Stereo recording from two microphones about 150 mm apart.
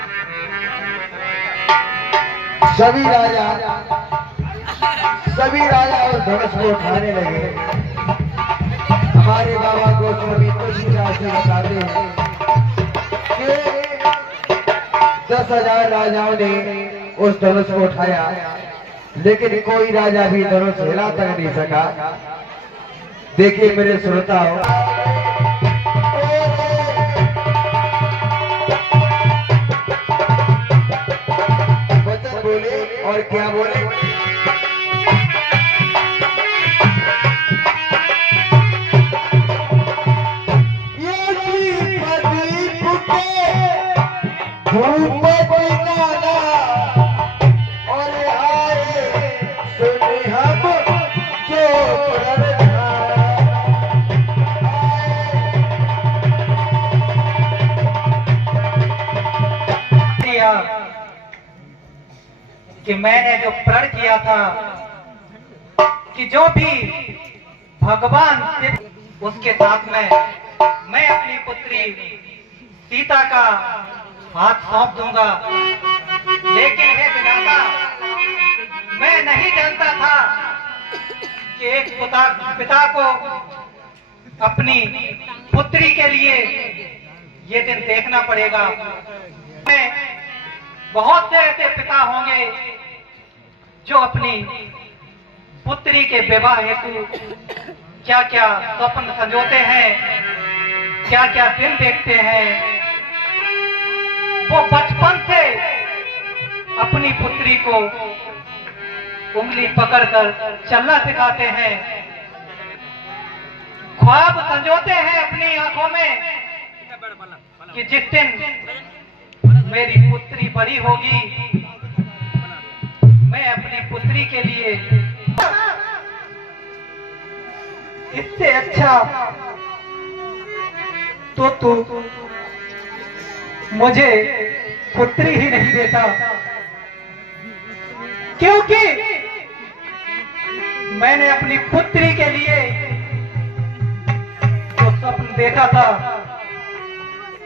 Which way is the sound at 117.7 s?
20° right (ahead or behind).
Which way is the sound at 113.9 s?
20° right (ahead or behind).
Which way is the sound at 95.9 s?
25° right (ahead or behind).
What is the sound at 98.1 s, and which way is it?
A man's voice, 20° right (ahead or behind).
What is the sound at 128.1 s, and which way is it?
A man's voice, 20° right (ahead or behind).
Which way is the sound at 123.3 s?
25° right (ahead or behind).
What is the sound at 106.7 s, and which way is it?
Music, 30° right (ahead or behind).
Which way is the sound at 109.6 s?
20° right (ahead or behind).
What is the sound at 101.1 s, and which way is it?
Speech, 20° right (ahead or behind).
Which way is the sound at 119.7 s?
25° right (ahead or behind).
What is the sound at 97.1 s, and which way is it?
Cough, 40° right (ahead or behind).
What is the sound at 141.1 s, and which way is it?
A man's voice, 25° right (ahead or behind).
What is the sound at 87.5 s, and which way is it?
A man's voice, 25° right (ahead or behind).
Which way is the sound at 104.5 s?
20° right (ahead or behind).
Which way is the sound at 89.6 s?
20° right (ahead or behind).